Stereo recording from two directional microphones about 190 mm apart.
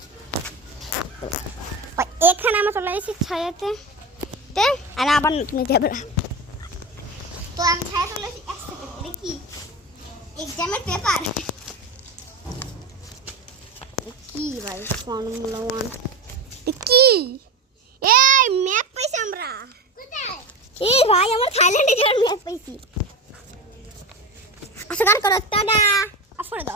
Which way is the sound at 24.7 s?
10° left (ahead or behind).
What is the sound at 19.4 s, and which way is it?
Babbling, 55° right (ahead or behind).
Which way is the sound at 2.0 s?
10° right (ahead or behind).